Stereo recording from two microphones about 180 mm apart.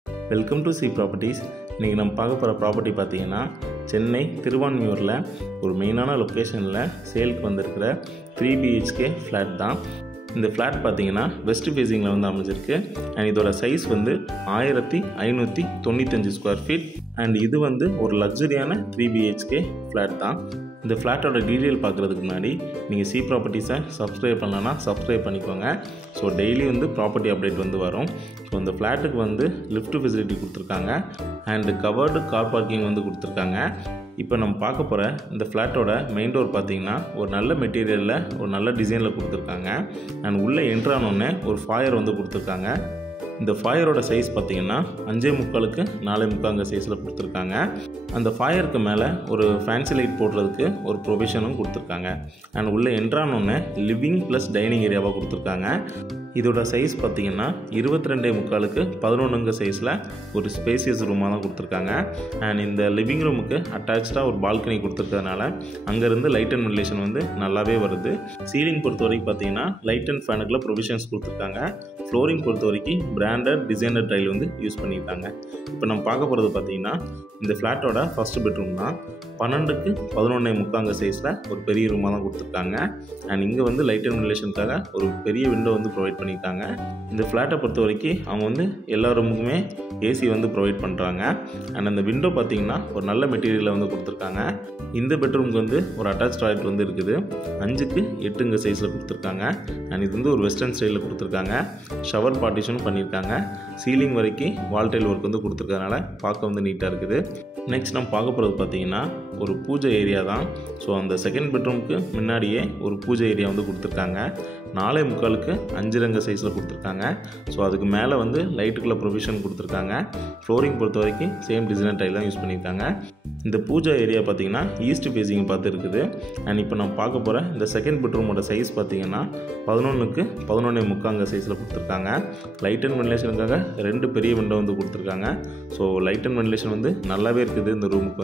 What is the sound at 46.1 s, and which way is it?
Speech, centre (ahead or behind).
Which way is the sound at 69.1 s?
5° right (ahead or behind).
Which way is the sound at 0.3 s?
15° right (ahead or behind).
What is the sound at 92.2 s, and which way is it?
Speech, 5° right (ahead or behind).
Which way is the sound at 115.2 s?
5° right (ahead or behind).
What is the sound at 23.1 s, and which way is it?
Speech, 10° right (ahead or behind).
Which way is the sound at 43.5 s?
5° right (ahead or behind).